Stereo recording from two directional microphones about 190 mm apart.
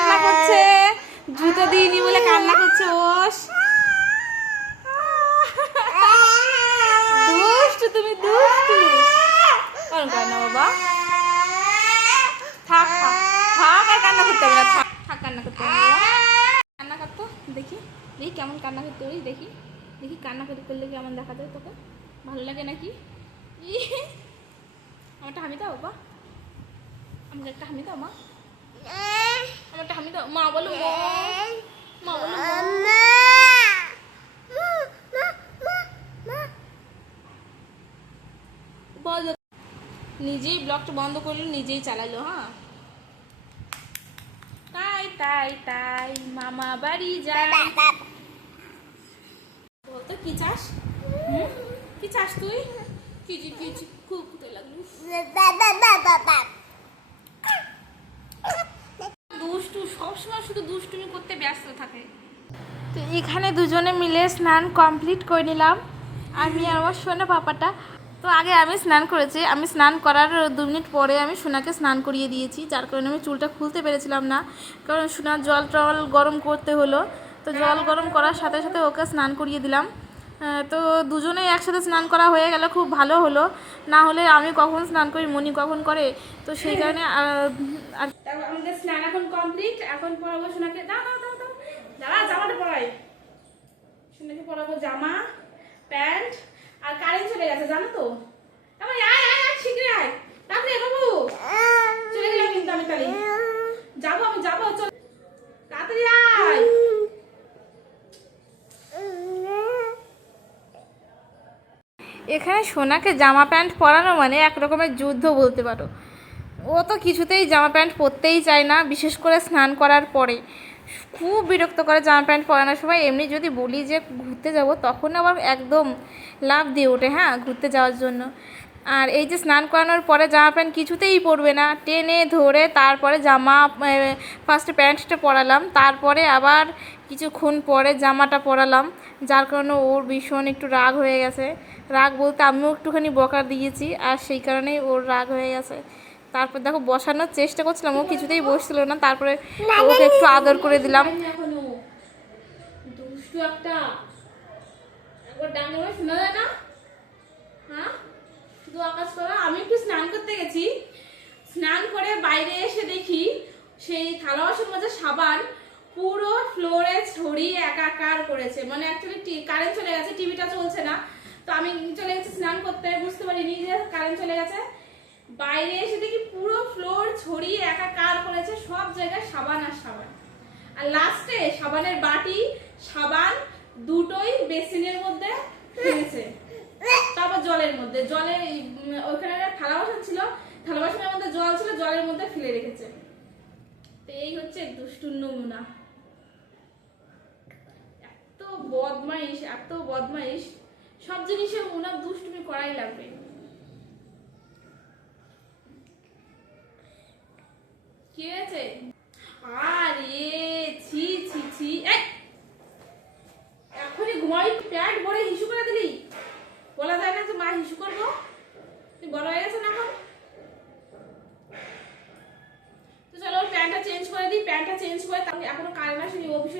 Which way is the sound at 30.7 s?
Centre (ahead or behind).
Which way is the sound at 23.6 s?
25° right (ahead or behind).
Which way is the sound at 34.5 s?
Centre (ahead or behind).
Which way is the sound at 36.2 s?
10° left (ahead or behind).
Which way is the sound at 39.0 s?
15° right (ahead or behind).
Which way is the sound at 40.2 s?
20° right (ahead or behind).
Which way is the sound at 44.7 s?
20° right (ahead or behind).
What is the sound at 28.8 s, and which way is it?
Babbling, centre (ahead or behind).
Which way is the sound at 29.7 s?
20° right (ahead or behind).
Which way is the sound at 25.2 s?
20° right (ahead or behind).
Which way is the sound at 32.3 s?
Centre (ahead or behind).